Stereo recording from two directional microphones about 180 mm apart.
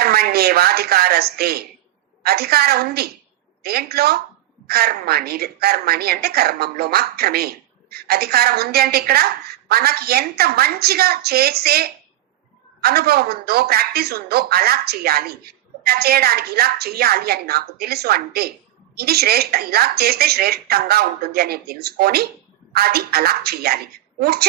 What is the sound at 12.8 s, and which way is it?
Speech, 60° right (ahead or behind).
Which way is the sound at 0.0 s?
60° right (ahead or behind).